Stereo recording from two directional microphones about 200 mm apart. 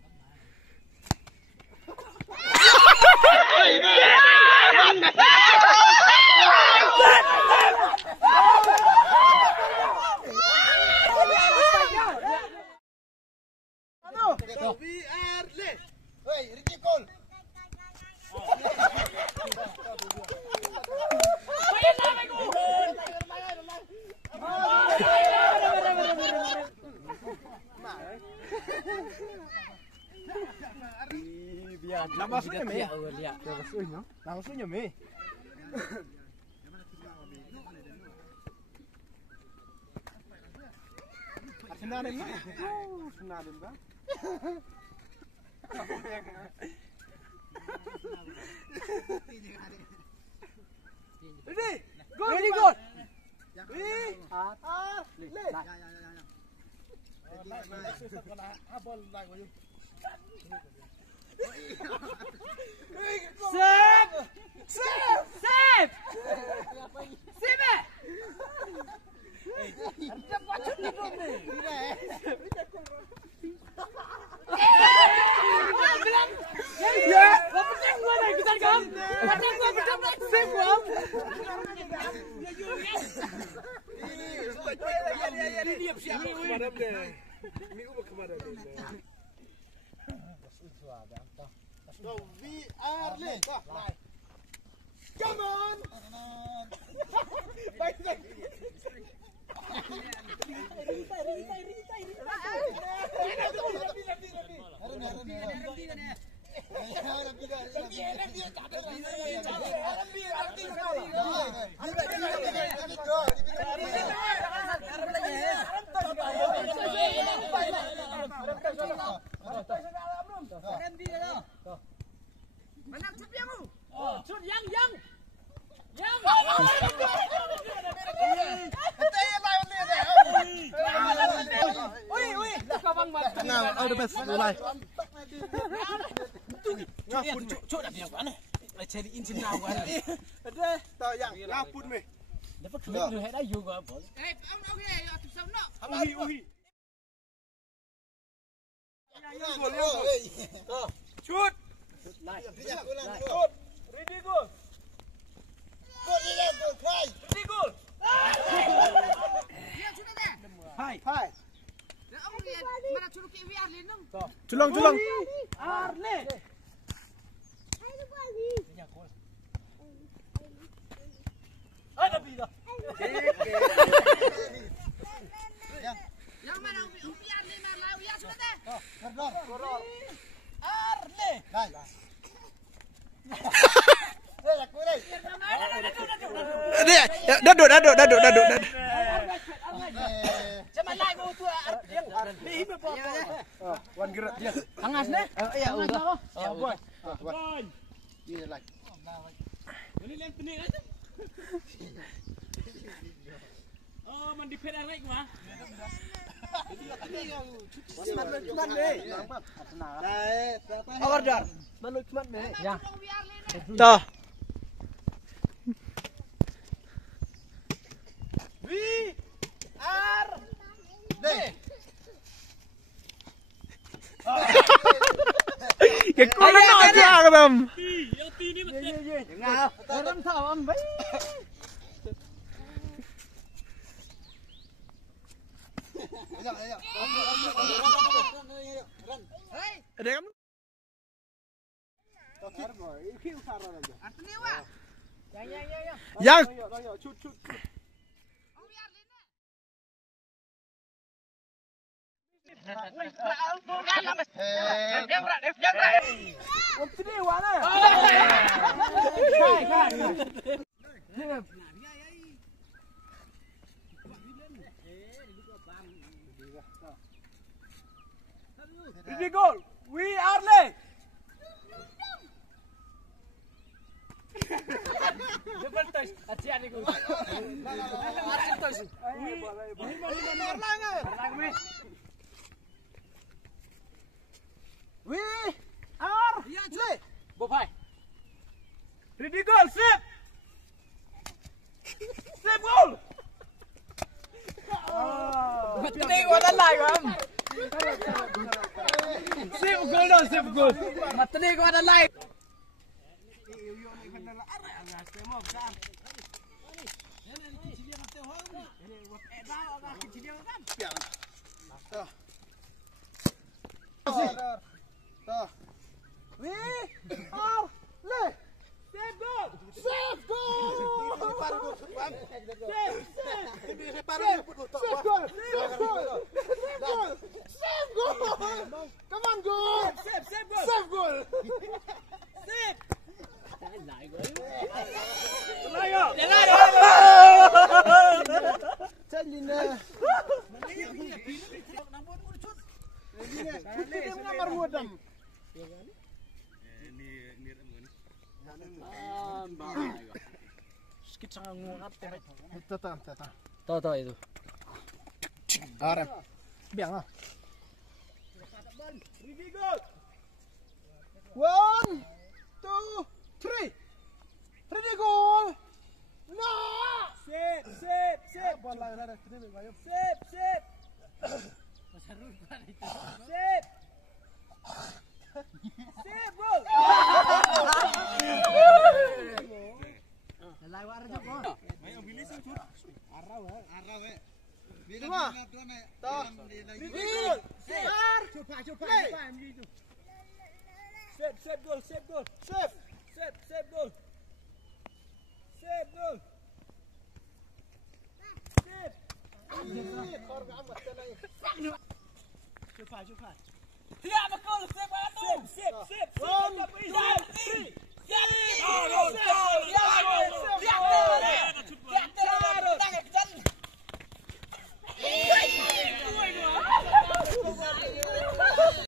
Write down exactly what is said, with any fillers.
Nak masuknya me. Nak masuknya. Nak masuknya me. Senarin lah. Oh, senarin bang. Ready? Go. Ready go. Ready? Ah, ah, le. Ya, ya, ya, ya. Abol like you. Save! Save! Save! Save! Ada macam ni pun ni. Ah, bilang. Ya, apa yang gua nak kita gam? Apa yang gua kita nak save gua? Ya, ya, ya, dia siap kemarin deh. Minggu kemarin deh. So we are late. Come on. Baik baik. Mana cut yang mu? Oh, cut yang yang. Yang. Ui ui. Kawan macam nào? Oh, the best. Mulai. Ngapun cut ada yang mana? Cari inci nawan. Ada. Tahu yang ngapun me. Dapat kelihatan tu ada juga bos. Eh, ông ông ni, tu sana. Uhi uhi. Shoot. Lại. Good. Ready go. Good đi lên rồi, khai. Ready go. Hai. Hai. Ông ni mana chulu ke vi Arlen dong. Culong culong. Arlen. Hai lu bali. Ada bila. Yang mana Umi Umi Arlen mana lau ya sudah deh. Gordor. Gordor. Arlen. Hai. Dia, daduk, daduk, daduk, daduk, daduk. Jangan lagi mau tu yang ni hidup apa? Wan gerak dia. Hangas ni? Ya udah. Ya boy. Boy. Dia lagi. Ini lem tenik aja. Oh, mandi pedal naik mah. Order. Mana cuma ni? Ya. Dah. We are there. cái con nó nọ ra cái đầm yang Ready, goal. We are late. Jebretas, aja ni gol. Jebretas. We are late. Bobai. Ready, goal. Sip. Sip goal. Oh. Ini wadah lagi kan? Sip goal dong, sip goal. Matni wadah lagi. We are late. Save goal. Save goal. Save, save. Save goal. Save goal. Save goal. Save goal. Come on, goal. Save, save goal. Save goal. Save. Lại goal. Lại go. Lại go. Chết đi nè. Ini mengamar wadam. Ini ini remen. Ah, baik. Sikit sangat nguat ya. Tata, tata. Tata itu. Arem. Biang lah. Ready, go. One, two, three. Ready, go. No. Sip, sip, sip. Bola ada three bayo. Sip, sip. Sip. Sip goal. Lai war jo ko. Mai ambil sing shoot. Arau ha, arau ke. Cuma. Toh. Goal. Sip. Coba coba coba ambil itu. Sip, sip goal, sip goal. Sip. Sip, sip goal. Sip goal. Sip. Sip. Kor amat tenang. Coba coba. Tidak betul, sip, sip, sip, sip, one, two, three, sip, oh, sip, sip, sip, sip,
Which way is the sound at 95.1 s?
30° right (ahead or behind).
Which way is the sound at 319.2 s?
35° right (ahead or behind).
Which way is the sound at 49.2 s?
40° left (ahead or behind).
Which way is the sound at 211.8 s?
25° left (ahead or behind).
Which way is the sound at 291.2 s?
5° left (ahead or behind).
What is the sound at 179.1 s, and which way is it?
Speech, 20° right (ahead or behind).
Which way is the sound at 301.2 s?
50° left (ahead or behind).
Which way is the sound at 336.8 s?
15° right (ahead or behind).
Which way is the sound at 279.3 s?
25° right (ahead or behind).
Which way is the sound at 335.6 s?
10° right (ahead or behind).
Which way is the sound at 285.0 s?
10° right (ahead or behind).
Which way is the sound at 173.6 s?
20° left (ahead or behind).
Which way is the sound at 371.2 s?
20° left (ahead or behind).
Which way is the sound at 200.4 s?
40° right (ahead or behind).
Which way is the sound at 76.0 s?
30° right (ahead or behind).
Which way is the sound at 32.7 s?
35° left (ahead or behind).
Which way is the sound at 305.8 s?
5° left (ahead or behind).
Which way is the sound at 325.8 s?
25° right (ahead or behind).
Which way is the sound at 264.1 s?
55° left (ahead or behind).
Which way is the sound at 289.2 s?
60° left (ahead or behind).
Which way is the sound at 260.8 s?
55° left (ahead or behind).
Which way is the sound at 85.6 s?
25° right (ahead or behind).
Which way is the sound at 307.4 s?
30° left (ahead or behind).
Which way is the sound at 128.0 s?
10° right (ahead or behind).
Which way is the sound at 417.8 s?
25° right (ahead or behind).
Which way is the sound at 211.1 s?
45° left (ahead or behind).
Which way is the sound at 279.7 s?
30° right (ahead or behind).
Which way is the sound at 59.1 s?
30° left (ahead or behind).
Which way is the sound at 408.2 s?
30° right (ahead or behind).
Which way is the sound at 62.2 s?
30° right (ahead or behind).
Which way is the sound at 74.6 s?
40° right (ahead or behind).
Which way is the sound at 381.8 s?
40° left (ahead or behind).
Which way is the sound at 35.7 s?
10° left (ahead or behind).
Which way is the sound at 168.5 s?
30° right (ahead or behind).